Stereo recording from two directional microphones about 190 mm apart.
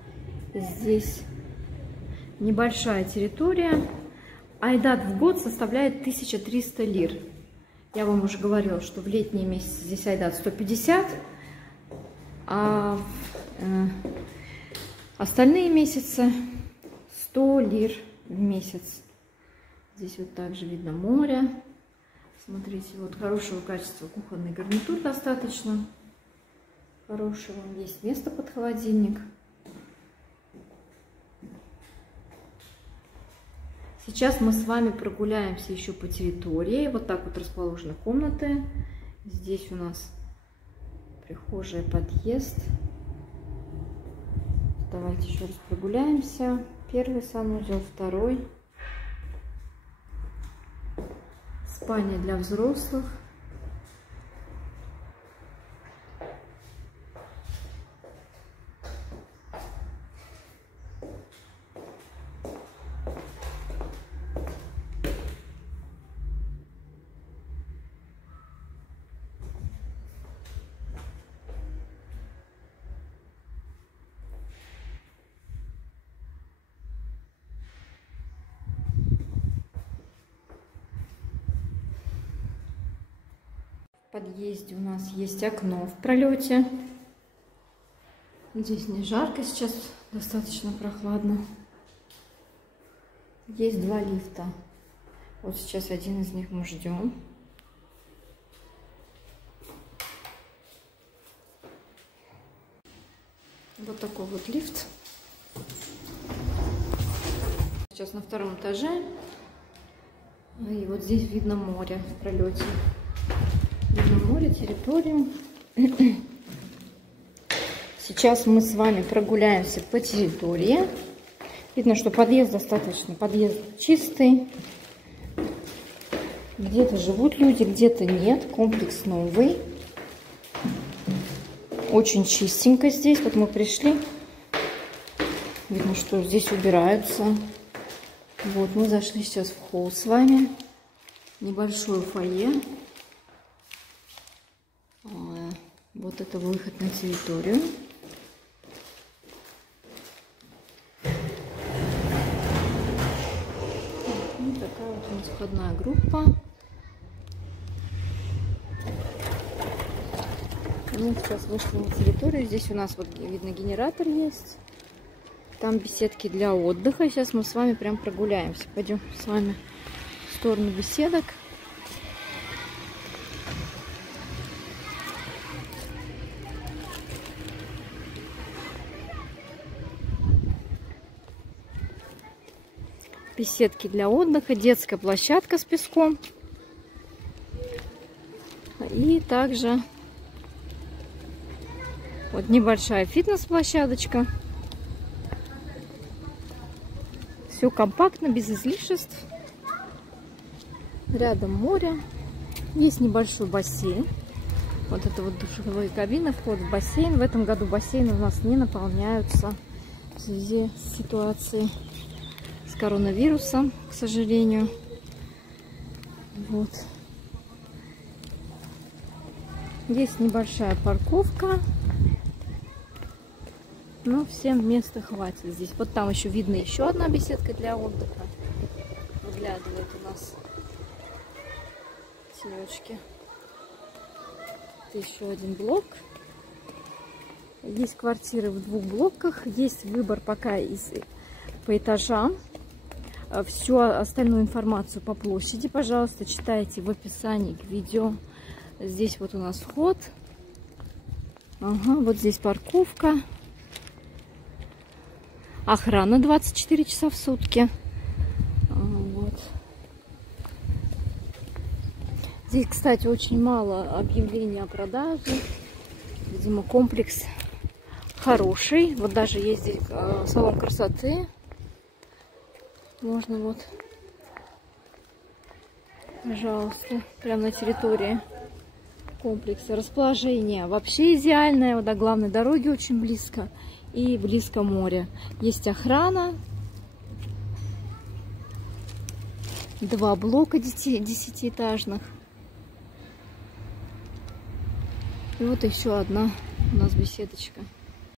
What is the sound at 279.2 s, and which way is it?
Speech, 25° left (ahead or behind).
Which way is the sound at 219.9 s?
5° left (ahead or behind).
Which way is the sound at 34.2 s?
5° left (ahead or behind).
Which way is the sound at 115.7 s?
10° right (ahead or behind).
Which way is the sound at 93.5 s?
5° left (ahead or behind).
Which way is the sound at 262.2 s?
15° right (ahead or behind).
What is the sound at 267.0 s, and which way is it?
Speech, centre (ahead or behind).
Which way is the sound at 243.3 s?
10° left (ahead or behind).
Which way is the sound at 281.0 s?
10° left (ahead or behind).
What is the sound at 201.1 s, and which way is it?
A woman's voice, 20° left (ahead or behind).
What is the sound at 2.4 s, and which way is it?
A woman's voice, 5° left (ahead or behind).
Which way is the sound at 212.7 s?
Centre (ahead or behind).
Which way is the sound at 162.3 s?
Centre (ahead or behind).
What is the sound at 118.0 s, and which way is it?
A woman's voice, centre (ahead or behind).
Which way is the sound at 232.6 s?
Centre (ahead or behind).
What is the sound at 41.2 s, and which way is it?
A woman's voice, centre (ahead or behind).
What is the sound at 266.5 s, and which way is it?
Speech, 15° right (ahead or behind).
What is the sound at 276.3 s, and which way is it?
Speech, 10° left (ahead or behind).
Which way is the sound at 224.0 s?
5° left (ahead or behind).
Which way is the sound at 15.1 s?
Centre (ahead or behind).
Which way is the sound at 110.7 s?
5° left (ahead or behind).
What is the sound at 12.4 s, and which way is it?
Speech, centre (ahead or behind).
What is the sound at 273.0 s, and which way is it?
Speech, 20° left (ahead or behind).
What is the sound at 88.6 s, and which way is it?
A woman's voice, centre (ahead or behind).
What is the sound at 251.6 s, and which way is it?
Speech, 20° left (ahead or behind).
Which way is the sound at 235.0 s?
25° left (ahead or behind).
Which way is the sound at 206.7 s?
10° left (ahead or behind).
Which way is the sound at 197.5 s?
5° right (ahead or behind).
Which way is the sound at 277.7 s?
10° right (ahead or behind).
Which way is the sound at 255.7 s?
5° right (ahead or behind).